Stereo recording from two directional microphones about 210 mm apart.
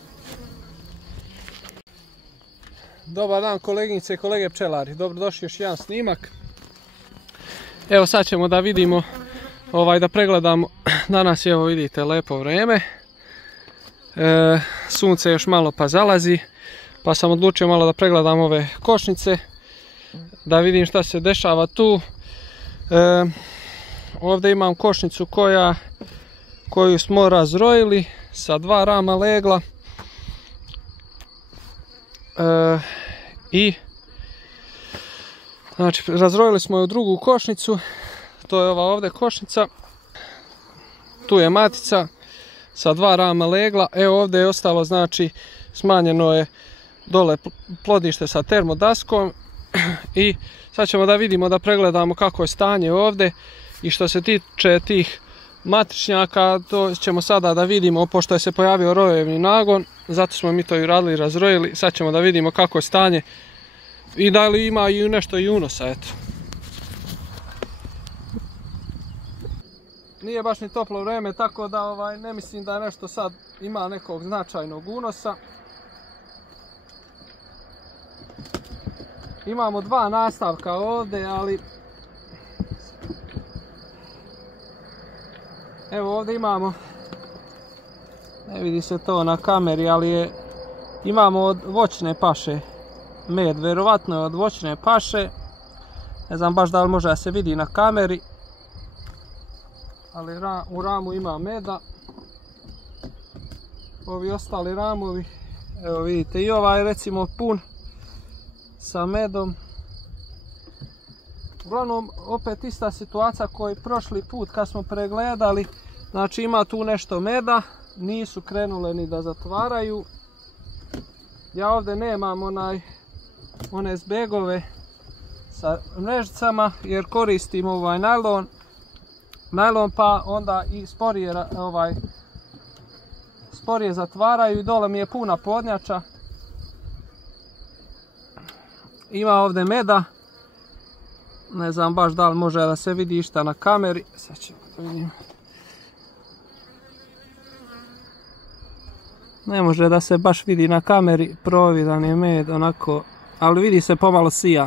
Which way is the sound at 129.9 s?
Centre (ahead or behind).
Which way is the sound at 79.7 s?
Centre (ahead or behind).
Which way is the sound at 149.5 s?
20° left (ahead or behind).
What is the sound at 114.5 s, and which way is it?
Speech, 15° right (ahead or behind).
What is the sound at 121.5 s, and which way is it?
Speech, 15° right (ahead or behind).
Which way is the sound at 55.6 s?
5° left (ahead or behind).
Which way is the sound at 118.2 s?
20° right (ahead or behind).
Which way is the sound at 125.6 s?
20° right (ahead or behind).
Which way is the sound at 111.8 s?
15° right (ahead or behind).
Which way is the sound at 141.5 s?
5° left (ahead or behind).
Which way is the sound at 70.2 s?
Centre (ahead or behind).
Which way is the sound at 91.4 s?
5° right (ahead or behind).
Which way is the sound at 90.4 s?
45° right (ahead or behind).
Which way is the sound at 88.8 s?
5° right (ahead or behind).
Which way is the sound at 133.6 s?
10° right (ahead or behind).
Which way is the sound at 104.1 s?
5° right (ahead or behind).